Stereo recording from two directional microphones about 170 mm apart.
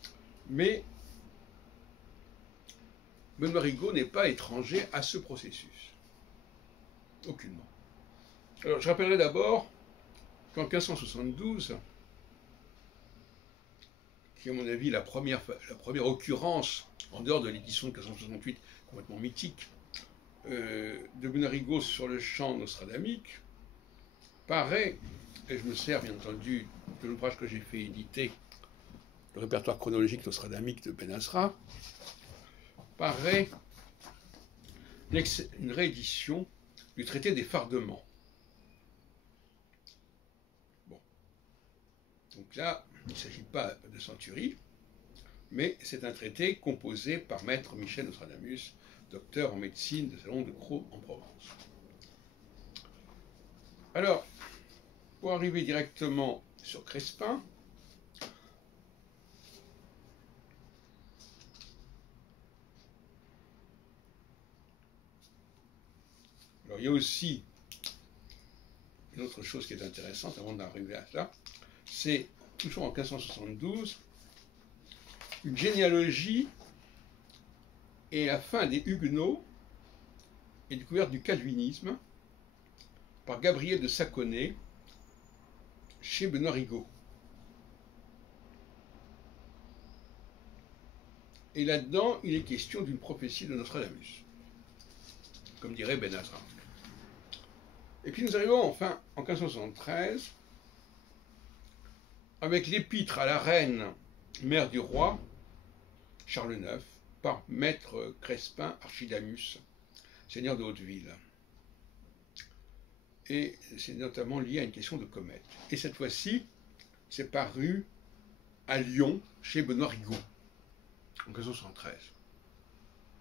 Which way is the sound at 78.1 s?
15° right (ahead or behind).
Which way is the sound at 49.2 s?
15° right (ahead or behind).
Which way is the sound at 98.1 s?
15° right (ahead or behind).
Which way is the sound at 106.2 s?
15° right (ahead or behind).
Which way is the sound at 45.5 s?
10° right (ahead or behind).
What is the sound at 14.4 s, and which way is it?
Speech, 10° right (ahead or behind).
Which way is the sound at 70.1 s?
15° right (ahead or behind).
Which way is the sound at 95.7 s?
15° right (ahead or behind).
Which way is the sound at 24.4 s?
15° right (ahead or behind).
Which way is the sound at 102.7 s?
20° right (ahead or behind).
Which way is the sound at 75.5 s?
10° right (ahead or behind).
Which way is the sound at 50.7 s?
35° left (ahead or behind).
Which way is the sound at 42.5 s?
15° right (ahead or behind).